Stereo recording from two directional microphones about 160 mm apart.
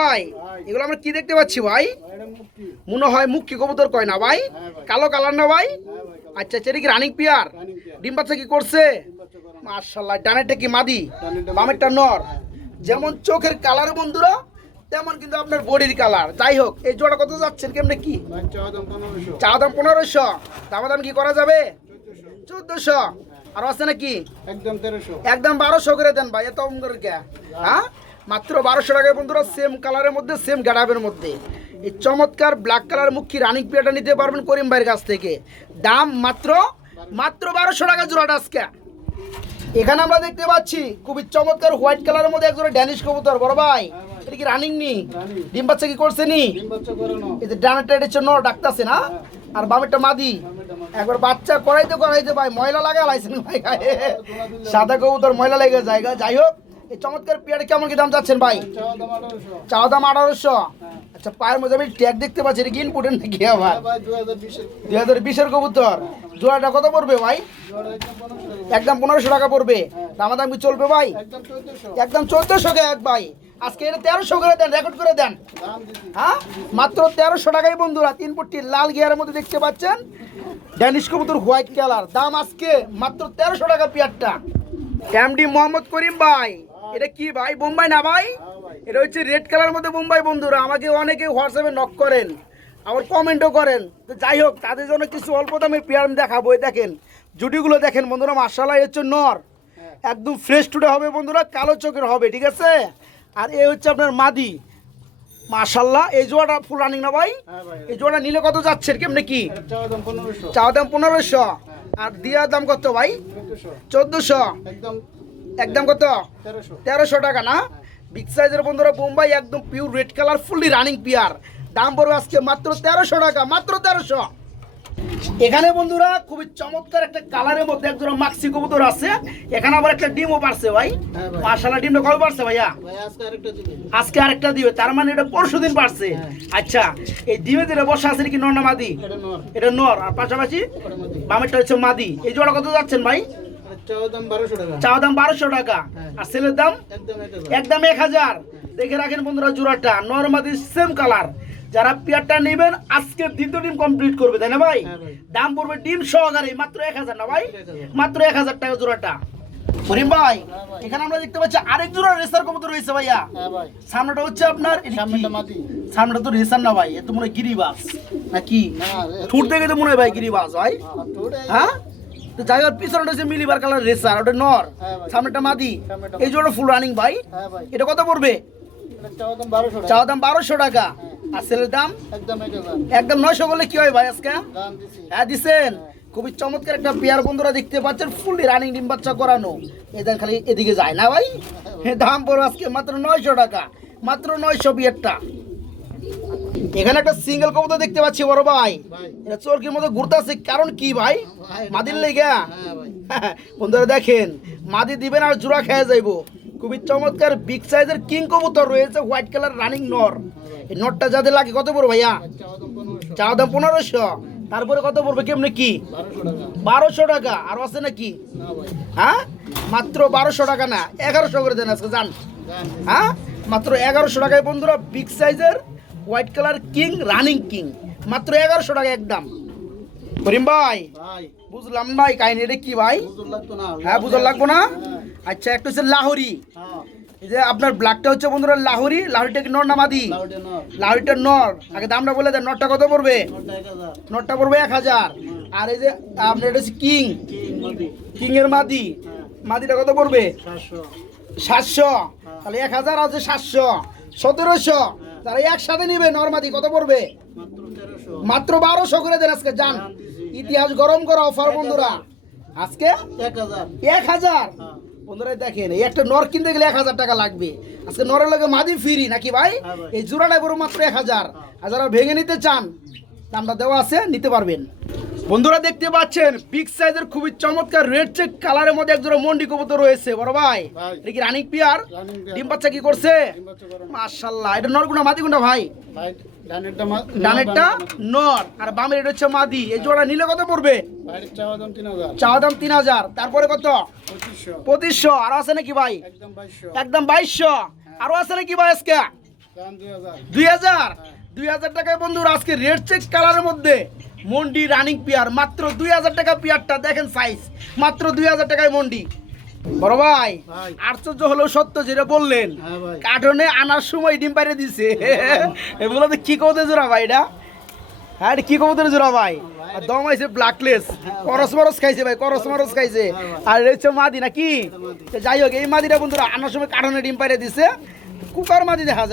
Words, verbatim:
ভাই এগুলো আমরা কি দেখতে পাচ্ছি ভাই? মনে হয় মুখী কবুতর কয় না ভাই? কালো কালার না ভাই? আচ্ছা আচ্ছা, এটা কি রানিং পেয়ার? ডিম বাচ্চা কি করছে? মাশাআল্লাহ। ডানেরটা কি মাদি, বামেরটা নর। যেমন চোখের কালার বন্ধুরা, তেমন কিন্তু আপনার বডির কালার। যাই হোক, এই জোড়া কত যাচ্ছেন কেমনে কি? চা দাম পনেরোশো, দাম দাম কি করা যাবে? চোদ্দশো। আর আছে নাকি? একদম তেরোশো, একদম বারোশো করে দেন ভাই। এত করে কে? হ্যাঁ, মাত্র বারোশো টাকায় বন্ধুরা, সেম কালারের মধ্যে, সেম গ্যাডাপের মধ্যে এই চমৎকার ব্ল্যাক কালার মুখী রানিং পেয়ারটা নিতে পারবেন করিম ভাইয়ের কাছ থেকে। দাম মাত্র মাত্র বারোশো টাকা জোড়াটা আজকে। এখানে আমরা দেখতে পাচ্ছি খুবই চমৎকার হোয়াইট কালারের মধ্যে একজোড়া ড্যানিশ কবুতর। বড় ভাই এটা কি রানিং নি? ডিম বাচ্চা কি করছে নি? এই যে ডানাটা এটা হচ্ছে নর, ডাকতেছে না? আর বামেরটা মাদি। একবার বাচ্চা করাইতে করাইতে ভাই ময়লা লাগা লাইছেন ভাই, সাদা কবুতর ময়লা লেগে জায়গা। যাই হোক, এই চমৎকার পেয়ারে কেমন কি দাম যাচ্ছেন ভাই? চাওয়া দাম আঠারোশো। আচ্ছা, পায়ের মধ্যে আমি ট্যাগ দেখতে পাচ্ছি, এটা কি ইনপুটের নাকি আবার? দুই হাজার বিশের কবুতর। জোড়াটা কত পড়বে ভাই? একদম পনেরোশো টাকা পড়বে। দামা দাম কি চলবে ভাই? একদম চোদ্দশো কে এক ভাই। আজকে এটা তেরোশো করে দেন, রেকর্ড করে দেন। হ্যাঁ, মাত্র তেরোশো টাকায় বন্ধুরা তিন ফুটটি লাল গিয়ারের মধ্যে দেখতে পাচ্ছেন ড্যানিশ কবুতর হোয়াইট কালার। দাম আজকে মাত্র তেরোশো টাকা পেয়ারটা। এমডি মোহাম্মদ করিম ভাই, এটা কি ভাই? বোম্বাই না ভাই? এটা হচ্ছে রেড কালার মধ্যে বোম্বাই বন্ধুরা। আমাকে অনেকে হোয়াটসঅ্যাপে নক করেন, আবার কমেন্টও করেন। তো যাই হোক, তাদের জন্য কিছু অল্প দামের পেয়ার দেখাবো। দেখেন জুটিগুলো দেখেন বন্ধুরা, মাশাআল্লাহ। এ হচ্ছে নর, একদম ফ্রেশ টুডে হবে বন্ধুরা, কালো চোখের হবে, ঠিক আছে? আর এ হচ্ছে আপনার মাদি, মাশাআল্লাহ। এই জোড়াটা ফুল রানিং না ভাই? এই জোড়াটা নিলে কত যাচ্ছে কেমনে কি? চাওয়া দাম পনেরোশো। আর দেওয়ার দাম কত ভাই? চোদ্দশো। একদম কত? তেরোশো টাকা না? বিগ সাইজের বন্ধুরা বোম্বাই, একদম pure red colour, fully running pair. দাম পড়বে আজকে মাত্র তেরোশো টাকা, মাত্র তেরোশো। এখানে বন্ধুরা খুবই চমৎকার একটা কালারের মধ্যে একজোড়া মাক্সি কবুতর আছে। এখানে আবার একটা ডিমও পারছে ভাই, মাশাআল্লাহ। ডিমটা কবে পারছে ভাইয়া? আজকে আরেকটা দিবে, তার মানে এটা পরশু দিন পারছে। আচ্ছা, এই ডিমে যেটা বসা আছে কি নর না মাদি? এটা নর। আর পাশাপাশি বামেরটা হচ্ছে মাদি। এই জোড়া কত যাচ্ছেন ভাই? চাওয়া দাম বারোশো টাকা। আর সেলের দাম একদম এক হাজার। দেখে রাখেন বন্ধুরা, জোড়াটা নর মাদি সেম কালার। যারা পেয়ারটা নেবেন আজকে দ্বিতীয় ডিম কমপ্লিট করবে, তাই না ভাই? দাম পড়বে ডিম সহকারে মাত্র এক হাজার না ভাই? মাত্র এক হাজার টাকা জোড়াটা। করিম ভাই, এখানে আমরা দেখতে পাচ্ছি আরেক জোড়া রেসার কবুতর রয়েছে ভাইয়া। সামনেটা হচ্ছে আপনার সামনেটা তো রেসার না ভাই, এ তো মনে হয় গিরিবাস নাকি? ঠুট দেখে তো মনে হয় ভাই গিরিবাস ভাই। হ্যাঁ, যাই হোক, পিছনটা হচ্ছে মিলিবার কালার রেসার, ওটা নর, সামনেটা মাদি। এই জোড়া ফুল রানিং ভাই। এটা কত পড়বে? চাওয়া দাম বারোশো টাকা আর ছেলের দাম একদম নয়শো বলে কি হয় ভাই আজকে? হ্যাঁ দিচ্ছেন। খুবই চমৎকার একটা পেয়ার বন্ধুরা দেখতে পাচ্ছেন, ফুললি রানিং ডিম বাচ্চা করানো। এদের খালি এদিকে যায় না ভাই, দাম পড়ো আজকে মাত্র নয়শো টাকা, মাত্র নয়শো বিয়েরটা। এখানে একটা সিঙ্গেল কবুতর দেখতে পাচ্ছি বড় ভাই, এটা চরকির মতো ঘুরতেছে, কারণ কি ভাই? মাদির লেগে বন্ধুরা দেখেন, মাদি দিবেন আর জোড়া খেয়ে যাইবো। খুবই চমৎকার বিগ সাইজের কিং কবুতর রয়েছে, হোয়াইট কালার রানিং নর। এই নরটা যাদের লাগে কত পড়বে ভাইয়া? চাওয়া দাম পনেরোশো। তারপরে কত পড়বে কেমনে কি? বারোশো টাকা। আর আছে নাকি? হ্যাঁ মাত্র বারোশো টাকা না, এগারোশো করে দেন আজকে যান। হ্যাঁ মাত্র এগারোশো টাকায় বন্ধুরা বিগ সাইজের white colour king running king, মাত্র এগারোশো টাকা একদম। করিম ভাই বুঝলাম ভাই কাহিনী এটা কি ভাই? হ্যাঁ বুঝার লাগবো না। আচ্ছা একটা হচ্ছে লাহোরি, এই যে আপনার ব্ল্যাকটা হচ্ছে বন্ধুরা লাহোরি। লাহোরিটা কি নর না মাদি? লাহোরিটা নর। আগে দামটা বলে দেন, নরটা কত পড়বে? নরটা পড়বে এক হাজার। আর এই যে আপনার এটা হচ্ছে কিং, কিং এর মাদি, মাদিটা কত পড়বে? সাতশো। তাহলে এক হাজার আছে সাতশো, সতেরোশো। তারা একসাথে নিবে নর মাদি কত পড়বে? মাত্র বারোশো করে দেন আজকে যান। ইতিহাস গরম করা অফার বন্ধুরা আজকে এক হাজার। বন্ধুরা দেখেন এই একটা নর কিনতে গেলে এক হাজার টাকা লাগবে, আজকে নরের লাগে মাদি ফ্রি নাকি ভাই? এই জোড়াটাই বড় মাত্র এক হাজার। আর যারা ভেঙে নিতে চান দামটা দেওয়া আছে, নিতে পারবেন। বন্ধুরা দেখতে পাচ্ছেন বিগ সাইজের খুবই চমৎকার রেড চেক কালারের মধ্যে একজোড়া মন্ডি কবুতর রয়েছে বড় ভাই। এটা কি রানিং পিয়ার? ডিম বাচ্চা কি করছে? মাশাআল্লাহ। এটা নর গুনা মাদি গুনা ভাই? ডানেরটা নর আর বামের এটা হচ্ছে মাদি। এই জোড়া নিলে কত পড়বে? চাওয়া দাম তিন হাজার। তারপরে কত? পঁচিশশো। আরো আছে নাকি ভাই? একদম বাইশশো। আরো আছে নাকি ভাই আজকে? দুই হাজার। দুই হাজার টাকায় বন্ধুরা আজকে রেড চেক কালারের মধ্যে মন্ডি রানিং পিয়ার, মাত্র দুই হাজার টাকা পিয়ারটা। দেখেন সাইজ, মাত্র দুই হাজার টাকায় মন্ডি। বড় ভাই আশ্চর্য হলেও সত্য যেটা বললেন, কার্টনে আনার সময় ডিম পাইরে দিছে। এগুলো তো কি কবুতর জোড়া ভাই? এটা হ্যাঁ কি কবুতর জোড়া ভাই? দম আইছে ব্ল্যাকলেস, করস মরস খাইছে ভাই, করস মরস খাইছে। আর হচ্ছে মাদি নাকি? যাই হোক এই মাদিটা বন্ধুরা আনার সময় কার্টনে ডিম পাইরে দিছে, কুকার মাদি দেখা যায়।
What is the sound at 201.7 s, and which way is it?
A man's voice, centre (ahead or behind).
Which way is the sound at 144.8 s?
Centre (ahead or behind).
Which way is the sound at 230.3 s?
Centre (ahead or behind).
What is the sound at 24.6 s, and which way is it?
Speech, 30° right (ahead or behind).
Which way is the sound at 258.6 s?
35° right (ahead or behind).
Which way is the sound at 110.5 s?
Centre (ahead or behind).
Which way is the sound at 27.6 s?
15° right (ahead or behind).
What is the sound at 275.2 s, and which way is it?
A man's voice, 5° right (ahead or behind).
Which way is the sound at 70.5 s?
10° left (ahead or behind).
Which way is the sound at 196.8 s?
10° right (ahead or behind).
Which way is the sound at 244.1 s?
15° right (ahead or behind).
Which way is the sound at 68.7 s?
Centre (ahead or behind).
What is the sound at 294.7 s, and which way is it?
A man's voice, 5° left (ahead or behind).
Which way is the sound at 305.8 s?
Centre (ahead or behind).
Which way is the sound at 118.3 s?
10° right (ahead or behind).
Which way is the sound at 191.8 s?
5° right (ahead or behind).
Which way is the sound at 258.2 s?
35° right (ahead or behind).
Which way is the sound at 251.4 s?
20° right (ahead or behind).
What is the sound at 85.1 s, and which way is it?
Speech, 15° left (ahead or behind).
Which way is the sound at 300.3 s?
Centre (ahead or behind).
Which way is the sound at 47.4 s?
5° right (ahead or behind).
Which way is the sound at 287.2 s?
5° right (ahead or behind).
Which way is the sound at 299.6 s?
55° left (ahead or behind).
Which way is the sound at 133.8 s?
Centre (ahead or behind).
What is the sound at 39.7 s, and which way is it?
Speech, 10° right (ahead or behind).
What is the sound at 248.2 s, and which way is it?
A man's voice, 20° right (ahead or behind).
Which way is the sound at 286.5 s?
30° left (ahead or behind).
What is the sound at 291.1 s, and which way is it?
Speech, 45° left (ahead or behind).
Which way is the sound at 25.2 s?
10° right (ahead or behind).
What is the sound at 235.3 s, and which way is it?
Speech, 10° left (ahead or behind).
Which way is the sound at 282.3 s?
Centre (ahead or behind).